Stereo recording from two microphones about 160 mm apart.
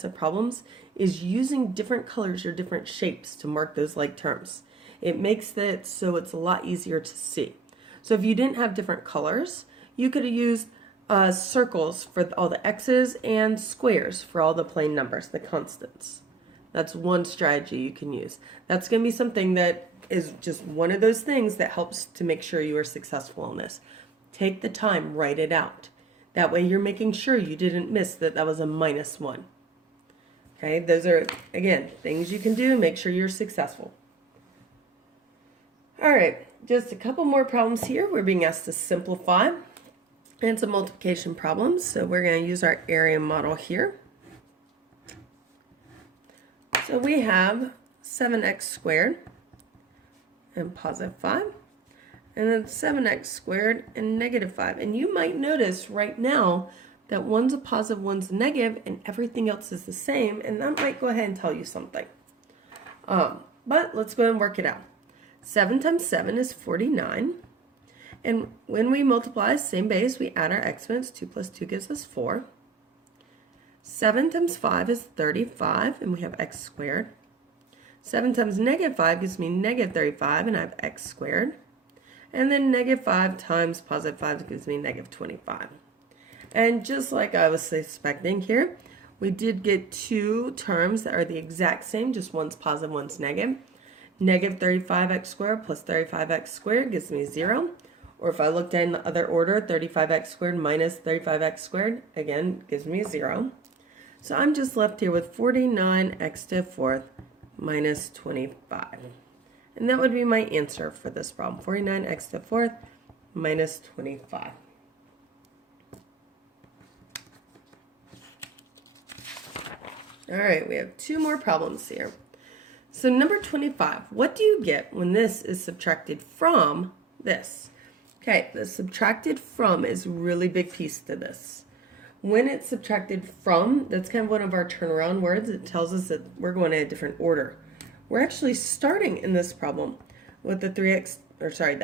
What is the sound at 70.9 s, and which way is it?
Speech, 55° right (ahead or behind).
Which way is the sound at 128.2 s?
65° right (ahead or behind).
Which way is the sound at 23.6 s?
40° right (ahead or behind).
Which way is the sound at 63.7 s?
45° right (ahead or behind).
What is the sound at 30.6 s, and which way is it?
A woman's voice, 50° right (ahead or behind).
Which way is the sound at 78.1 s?
55° right (ahead or behind).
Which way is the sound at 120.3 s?
75° right (ahead or behind).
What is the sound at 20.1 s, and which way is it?
A woman's voice, 50° right (ahead or behind).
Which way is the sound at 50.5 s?
65° right (ahead or behind).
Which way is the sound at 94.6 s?
45° right (ahead or behind).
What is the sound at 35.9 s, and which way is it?
A woman's voice, 50° right (ahead or behind).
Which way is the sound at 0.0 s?
30° right (ahead or behind).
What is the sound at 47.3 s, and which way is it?
A woman's voice, 60° right (ahead or behind).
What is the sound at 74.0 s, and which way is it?
Speech, 50° right (ahead or behind).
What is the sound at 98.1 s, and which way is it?
Speech, 40° right (ahead or behind).